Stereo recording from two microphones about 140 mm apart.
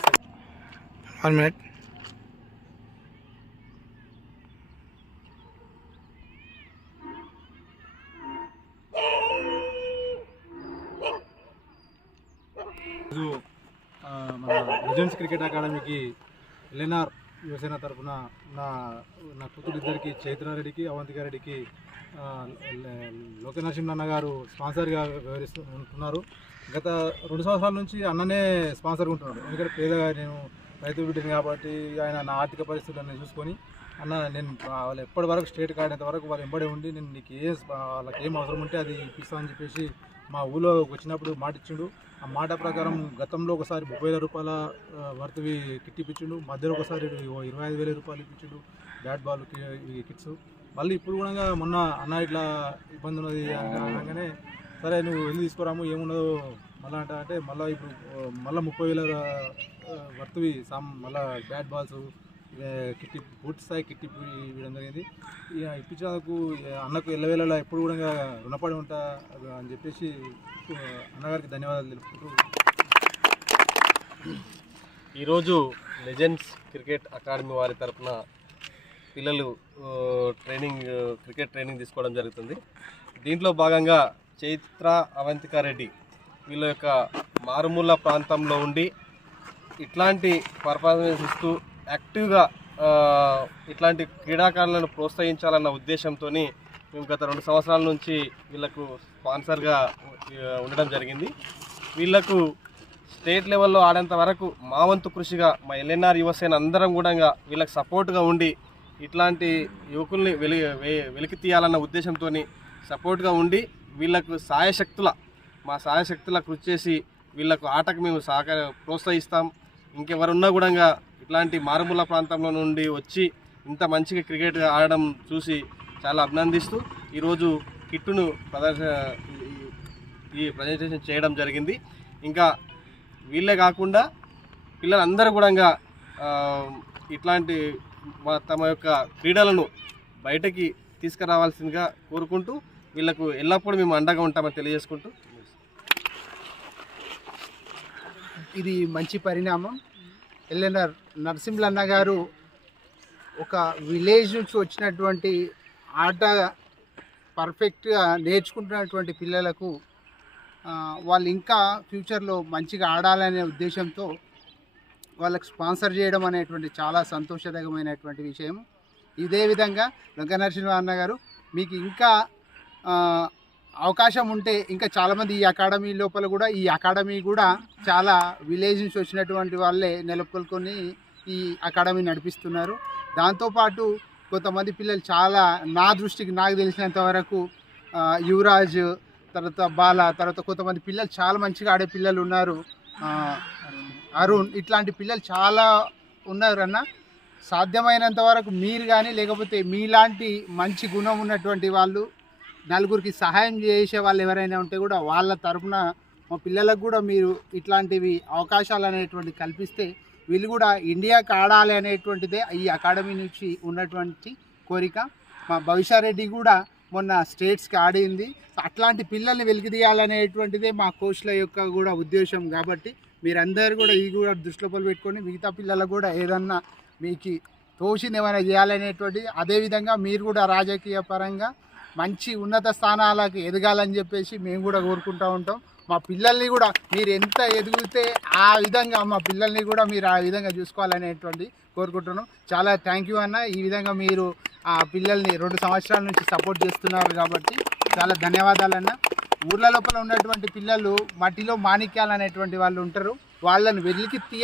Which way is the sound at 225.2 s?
35° left (ahead or behind).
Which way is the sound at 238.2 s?
Centre (ahead or behind).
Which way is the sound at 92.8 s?
Centre (ahead or behind).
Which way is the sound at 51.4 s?
10° left (ahead or behind).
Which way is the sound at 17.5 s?
10° left (ahead or behind).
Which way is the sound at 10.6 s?
65° left (ahead or behind).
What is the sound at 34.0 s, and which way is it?
Speech, 10° left (ahead or behind).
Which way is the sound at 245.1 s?
5° left (ahead or behind).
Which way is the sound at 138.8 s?
5° left (ahead or behind).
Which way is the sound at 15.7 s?
5° left (ahead or behind).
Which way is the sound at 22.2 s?
5° left (ahead or behind).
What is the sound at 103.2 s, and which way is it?
Speech, centre (ahead or behind).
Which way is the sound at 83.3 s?
5° left (ahead or behind).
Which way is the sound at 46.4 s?
15° left (ahead or behind).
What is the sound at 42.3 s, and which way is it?
Speech, 15° left (ahead or behind).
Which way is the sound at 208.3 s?
20° left (ahead or behind).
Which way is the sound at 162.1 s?
Centre (ahead or behind).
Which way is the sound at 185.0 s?
Centre (ahead or behind).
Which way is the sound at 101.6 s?
Centre (ahead or behind).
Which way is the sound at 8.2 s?
70° left (ahead or behind).